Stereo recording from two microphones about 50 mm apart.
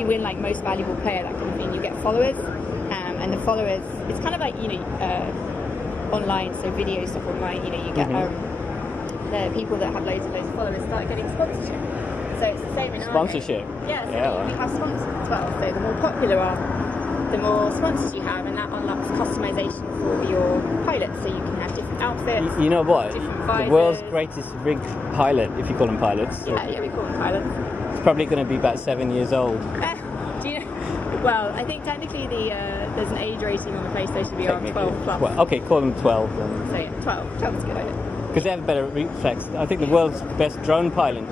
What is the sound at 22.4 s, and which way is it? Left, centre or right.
Speech, right.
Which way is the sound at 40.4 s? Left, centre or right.
Centre.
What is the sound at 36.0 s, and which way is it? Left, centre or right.
Speech, centre.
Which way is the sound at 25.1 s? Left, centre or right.
Right.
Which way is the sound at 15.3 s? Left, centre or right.
Left.